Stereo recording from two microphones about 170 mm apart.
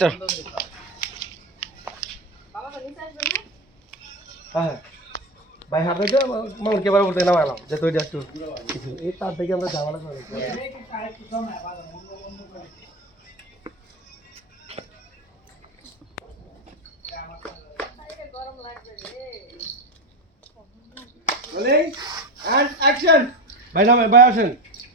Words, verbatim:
হ্যাঁ ভাই হাত থেকে মামুনকে এবার বলতে নামালাম যে তৈরি একটু কিছু এই তার থেকে আমরা ঝামেলা করে Rolling and action. Bye now, bye, Ashen.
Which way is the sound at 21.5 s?
70° right (ahead or behind).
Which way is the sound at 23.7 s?
50° right (ahead or behind).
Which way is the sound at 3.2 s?
15° left (ahead or behind).